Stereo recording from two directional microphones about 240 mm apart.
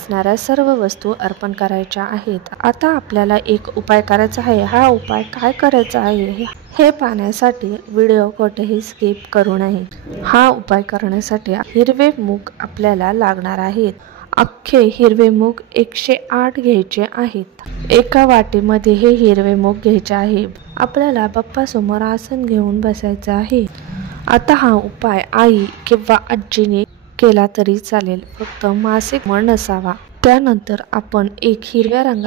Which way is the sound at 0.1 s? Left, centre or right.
Right.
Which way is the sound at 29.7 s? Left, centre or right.
Right.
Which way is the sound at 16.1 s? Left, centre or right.
Right.